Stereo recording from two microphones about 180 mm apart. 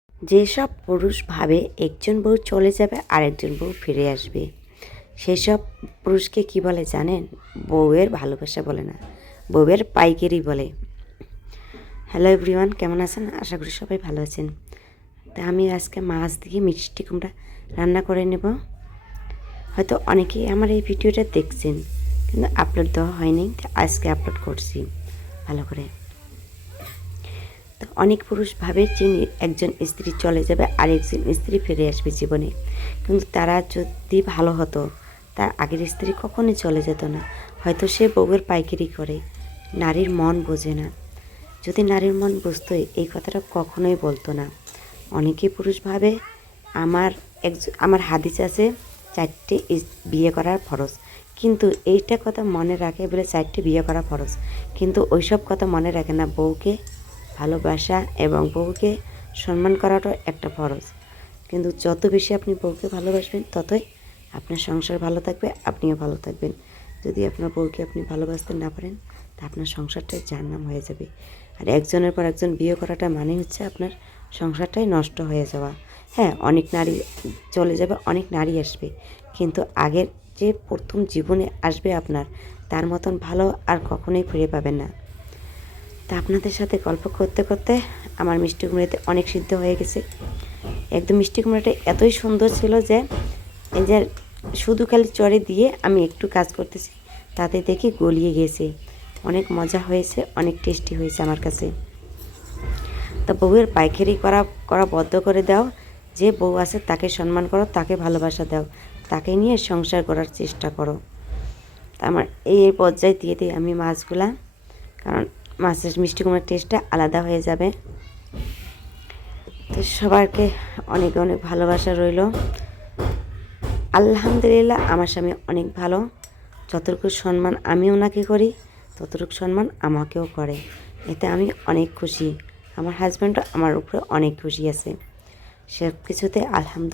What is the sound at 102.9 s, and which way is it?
A woman's voice, 10° left (ahead or behind).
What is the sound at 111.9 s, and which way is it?
Speech, 10° left (ahead or behind).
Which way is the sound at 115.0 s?
10° left (ahead or behind).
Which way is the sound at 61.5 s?
10° left (ahead or behind).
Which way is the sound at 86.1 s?
10° left (ahead or behind).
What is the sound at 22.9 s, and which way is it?
Speech, 10° left (ahead or behind).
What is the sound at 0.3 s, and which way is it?
A woman's voice, 10° left (ahead or behind).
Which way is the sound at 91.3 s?
10° left (ahead or behind).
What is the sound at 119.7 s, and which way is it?
Speech, 10° left (ahead or behind).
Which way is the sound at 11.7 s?
10° left (ahead or behind).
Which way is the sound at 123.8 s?
10° left (ahead or behind).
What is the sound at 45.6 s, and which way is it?
A woman's voice, 10° left (ahead or behind).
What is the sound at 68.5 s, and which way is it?
A woman's voice, 10° left (ahead or behind).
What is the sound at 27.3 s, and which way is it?
Speech, 10° left (ahead or behind).